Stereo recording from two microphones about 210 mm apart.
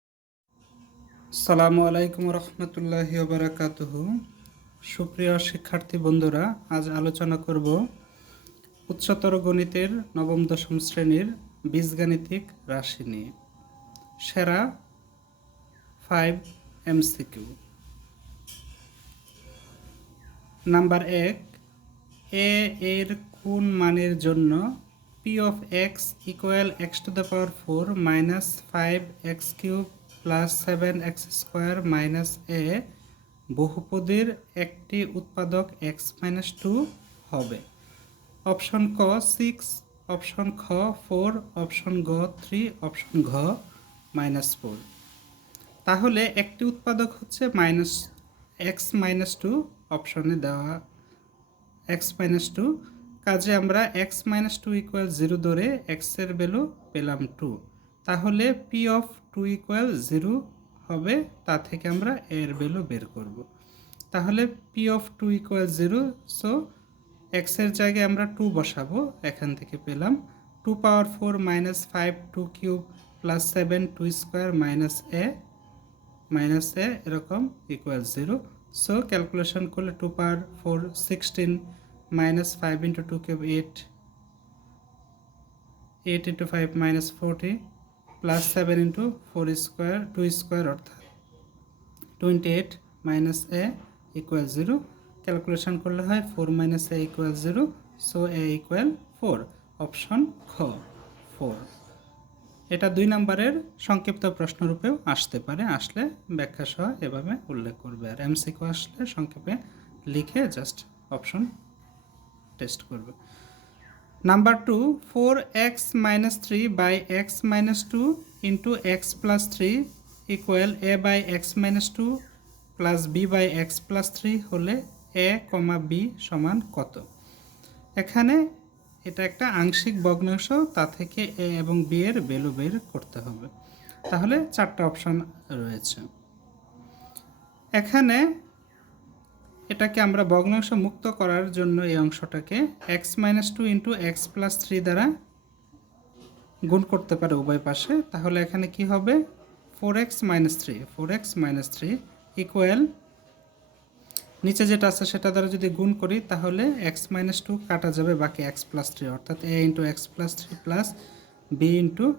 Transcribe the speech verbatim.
আসসালামু আলাইকুম রহমতুল্লাহি ওয়া বারাকাতুহু। সুপ্রিয় শিক্ষার্থী বন্ধুরা, আজ আলোচনা করব উচ্চতর গণিতের নবম দশম শ্রেণীর বীজগাণিতিক রাশি নিয়ে সেরা ফাইভ এমসিকিউ। নাম্বার এক, এ এর কোন মানের জন্য P of x equal x to the power four minus five x cube plus seven x square minus এ বহুপদীর একটি উৎপাদক এক্স মাইনাস টু হবে। অপশন ক সিক্স, অপশন খ ফোর, অপশন গ থ্রি, অপশন ঘ মাইনাস ফোর। তাহলে একটি উৎপাদক হচ্ছে মাইনাস এক্স মাইনাস টু, অপশনে দেওয়া এক্স মাইনাস টু। কাজে আমরা x minus two equal zero ধরে এক্সের ভ্যালু পেলাম টু। তাহলে P of two equal zero হবে, তা থেকে আমরা এর ভ্যালু বের করব। তাহলে P of two equal zero, so এক্সের জায়গায় আমরা টু বসাবো। এখান থেকে পেলাম two power four minus five two cube plus seven two square minus এ মাইনাস এ এরকম ইকুয়াল জিরো। সো ক্যালকুলেশন করলে two power four sixteen minus five into two cube eight, eight into five minus forty plus seven into four square two square অর্থাৎ twenty eight minus এ equal zero. Calculation করলে হয় four minus এ equal zero, so এ equal four. Option খ four. এটা দুই নম্বরের সংক্ষিপ্ত প্রশ্নরূপেও আসতে পারে, আসলে ব্যাখ্যা সহ এভাবে উল্লেখ করবে। আর এমসিকিউ আসলে সংক্ষেপে লিখে জাস্ট অপশন টেস্ট করবে। Number two, four x minus three by x minus two into x plus three equal A by x minus two plus B by x plus three হলে এ কমা বি সমান কত? এখানে এটা একটা আংশিক ভগ্নাংশ, তা থেকে এ এবং বি এর ভ্যালু বের করতে হবে। তাহলে চারটা অপশন রয়েছে। এখানে এটাকে আমরা ভগ্নাংশ মুক্ত করার জন্য এই অংশটাকে x minus two into x plus three দ্বারা গুণ করতে পারে উভয় পাশে। তাহলে এখানে কি হবে? Four x minus three four x minus three equal নিচে যেটা আছে সেটা দ্বারা যদি গুণ করি তাহলে এক্স মাইনাস টু কাটা যাবে, বাকি এক্স প্লাস থ্রি অর্থাৎ এ into x plus three plus B into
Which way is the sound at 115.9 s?
55° right (ahead or behind).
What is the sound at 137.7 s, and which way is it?
Speech, 55° right (ahead or behind).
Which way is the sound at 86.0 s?
50° right (ahead or behind).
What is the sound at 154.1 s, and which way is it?
Speech, 55° right (ahead or behind).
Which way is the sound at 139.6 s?
55° right (ahead or behind).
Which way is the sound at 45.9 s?
50° right (ahead or behind).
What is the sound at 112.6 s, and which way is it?
Speech, 50° right (ahead or behind).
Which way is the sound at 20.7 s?
50° right (ahead or behind).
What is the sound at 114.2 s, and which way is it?
Speech, 50° right (ahead or behind).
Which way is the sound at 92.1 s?
50° right (ahead or behind).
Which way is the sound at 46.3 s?
50° right (ahead or behind).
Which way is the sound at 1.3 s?
45° right (ahead or behind).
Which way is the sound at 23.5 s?
50° right (ahead or behind).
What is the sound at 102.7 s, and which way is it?
Speech, 50° right (ahead or behind).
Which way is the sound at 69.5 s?
50° right (ahead or behind).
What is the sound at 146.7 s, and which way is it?
Speech, 55° right (ahead or behind).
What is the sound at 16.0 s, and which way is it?
Speech, 50° right (ahead or behind).